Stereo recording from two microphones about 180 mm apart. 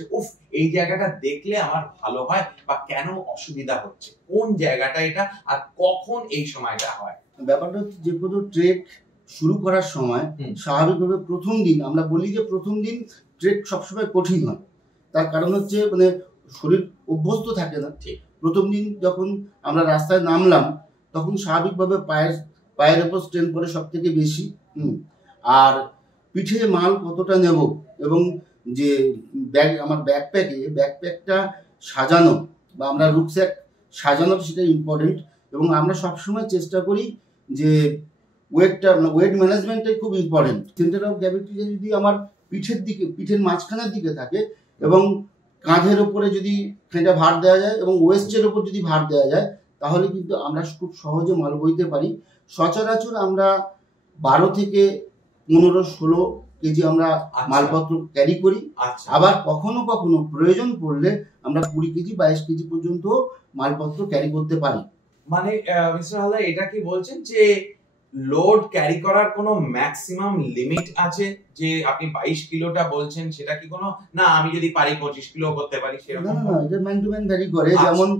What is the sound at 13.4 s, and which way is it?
Speech, centre (ahead or behind).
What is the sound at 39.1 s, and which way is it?
A man's voice, centre (ahead or behind).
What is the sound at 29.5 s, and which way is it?
Speech, centre (ahead or behind).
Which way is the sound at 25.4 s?
Centre (ahead or behind).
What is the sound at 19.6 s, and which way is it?
Speech, centre (ahead or behind).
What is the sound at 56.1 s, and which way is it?
A man's voice, centre (ahead or behind).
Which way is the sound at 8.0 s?
Centre (ahead or behind).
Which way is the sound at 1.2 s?
40° left (ahead or behind).